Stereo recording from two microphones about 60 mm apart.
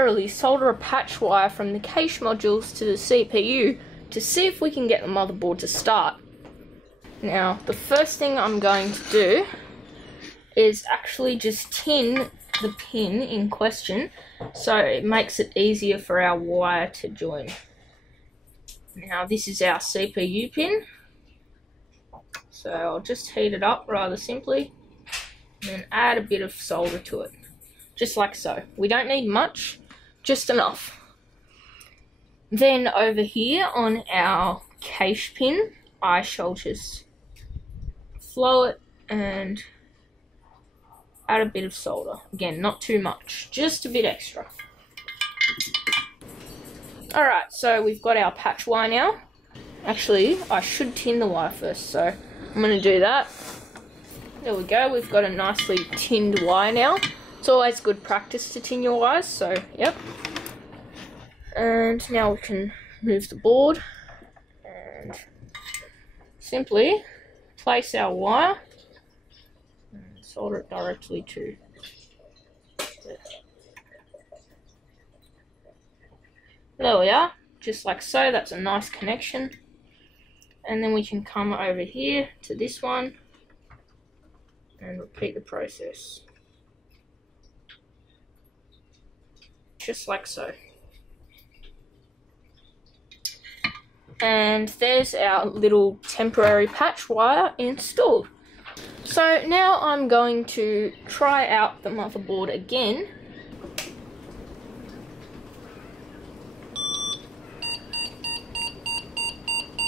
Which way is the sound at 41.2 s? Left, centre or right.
Centre.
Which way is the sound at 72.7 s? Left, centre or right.
Centre.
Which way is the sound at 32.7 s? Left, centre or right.
Centre.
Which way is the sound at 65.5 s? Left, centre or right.
Centre.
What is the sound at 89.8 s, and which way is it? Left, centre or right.
Speech, centre.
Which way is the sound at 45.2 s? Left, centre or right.
Centre.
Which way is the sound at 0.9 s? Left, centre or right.
Centre.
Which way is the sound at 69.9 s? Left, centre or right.
Centre.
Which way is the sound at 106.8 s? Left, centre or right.
Centre.